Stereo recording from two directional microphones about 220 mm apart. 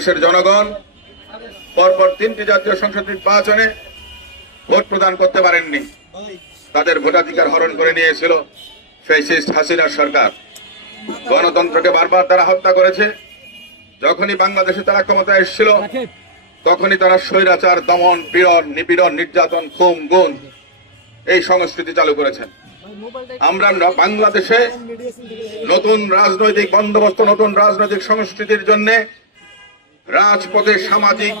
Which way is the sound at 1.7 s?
50° left (ahead or behind).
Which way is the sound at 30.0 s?
50° left (ahead or behind).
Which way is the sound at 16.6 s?
50° left (ahead or behind).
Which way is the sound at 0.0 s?
50° left (ahead or behind).